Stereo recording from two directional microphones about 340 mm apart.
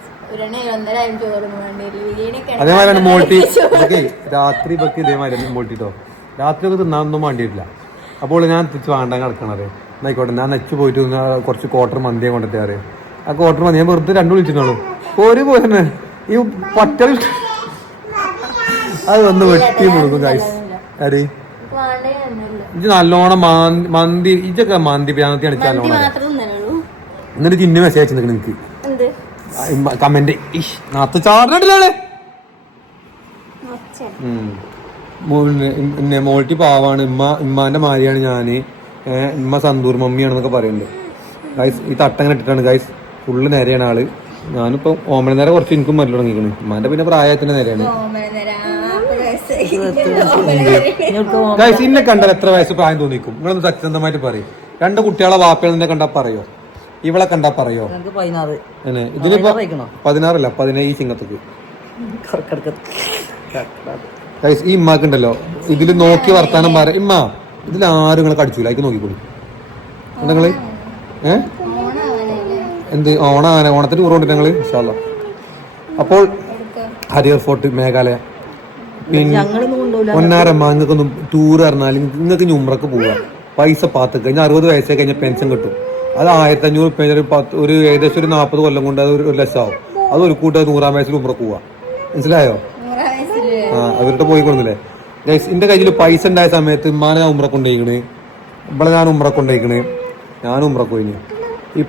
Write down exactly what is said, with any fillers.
അതേമാതിരി മോൾട്ടി രാത്രി ഇതൊക്കെ ഇതേമാതിരി മോൾട്ടിട്ടോ രാത്രി ഒക്കെ തിന്നാനൊന്നും വേണ്ടിയിട്ടില്ല. അപ്പോൾ ഞാൻ തിരിച്ച് വേണ്ടാൻ കിടക്കണത് എന്നായിക്കോട്ടെ ഞാൻ നെച്ച് പോയിട്ട് കുറച്ച് ക്വാർട്ടർ മന്തിയെ കൊണ്ടിട്ട് അറിയാം. ആ ക്വാർട്ടർ മന്തി ഞാൻ വെറുതെ രണ്ടു വിളിച്ചിട്ടുള്ളൂ ഒരു പോന്നെ ഈ പട്ടൽ അത് വന്ന് വെട്ടി മുഴുകും ഗൈസ്. അരി ഇത് നല്ലോണം മന്തി ഇതൊക്കെ മന്തി പ്രാന്തി അടിച്ച് നല്ലോണം എന്നിട്ട് ചിന്ന മെസ്സേജ് അയച്ചു നിനക്ക് കമന്റ് ചാറിനല്ലേ പിന്നെ മോൾട്ടി പാവാണ് ഇമ്മ ഇമ്മാന്റെ മാരിയാണ് ഞാന് ഇമ്മ സന്തൂർ മമ്മിയാണെന്നൊക്കെ പറയുന്നുണ്ട് ഗൈസ്. ഈ തട്ടങ്ങനെ ഇട്ടിട്ടാണ് ഗൈസ് ഫുള്ള് നേരെയാണ് ആള്. ഞാനിപ്പോ ഓമന നേരം കുറച്ച് എനിക്കും മരൽ തുടങ്ങിയിരിക്കണ്. ഇമ്മാന്റെ പിന്നെ പ്രായത്തിന്റെ നേരെയാണ് ഗൈസ്. ഇന്നെ കണ്ടാൽ എത്ര വയസ്സ് പ്രായം തോന്നിക്കും നിങ്ങളൊന്ന് സത്യസന്ധമായിട്ട് പറയും. രണ്ട് കുട്ടികളെ വാപ്പകൾ നിന്നെ കണ്ടാ പറയോ ഇവളെ കണ്ടാ പറയോ? ഇതിനിപ്പോ പതിനാറല്ല പതിനേഴ് ചിങ്ങത്തേക്ക് ഗൈസ്. ഈ ഇമ്മാക്ക് ഉണ്ടല്ലോ ഇതില് നോക്കി വർത്താനം പറ ഇമ്മ ഇതിൽ ആരും നിങ്ങളെ കടിച്ചൂല അതിക്ക് നോക്കിക്കോളൂ നിങ്ങള് ഏഹ് എന്ത് ഓണാന ഓണത്തിന് കുറവുണ്ട് ഞങ്ങള് ഇൻഷാല്ലാ. അപ്പോൾ ഹരിയർ ഫോർട്ട് മേഘാലയ പിന്നെ പൊന്നാരമ്മ നിങ്ങൾക്കൊന്നും ടൂർ പറഞ്ഞാൽ നിങ്ങൾക്ക് ഉംറക്ക് പോവാ പൈസ പാത്ത് കഴിഞ്ഞാൽ അറുപത് വയസ്സേ കഴിഞ്ഞാൽ പെൻഷൻ കിട്ടും. അത് ആയിരത്തി അഞ്ഞൂറ് റുപ്യ ഒരു പത്ത് ഒരു ഏകദേശം ഒരു നാൽപ്പത് കൊല്ലം കൊണ്ട് അത് ഒരു ലക്ഷമാവും. അത് ഒരു കൂട്ടം നൂറാം വയസ്സിൽ ഉംറക്ക് പോവാ മനസ്സിലായോ? ആ അവരുടെ പോയി കൊടുന്നില്ലേ ഗൈസ്. എന്റെ കയ്യിൽ പൈസ ഉണ്ടായ സമയത്ത് ഉമ്മാനെ ഞാൻ ഉംറക്ക് കൊണ്ടുപോയിക്കണ് ഇവിടെ ഞാൻ ഉംറക്ക് കൊണ്ടുപോയിക്കണ് ഞാൻ ഉംറക്ക് പോയിന്.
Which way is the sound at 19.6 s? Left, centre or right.
Centre.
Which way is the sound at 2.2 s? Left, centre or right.
Centre.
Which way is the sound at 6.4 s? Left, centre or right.
Centre.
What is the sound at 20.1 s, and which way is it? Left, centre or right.
Speech, centre.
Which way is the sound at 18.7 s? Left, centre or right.
Centre.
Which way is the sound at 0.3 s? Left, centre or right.
Centre.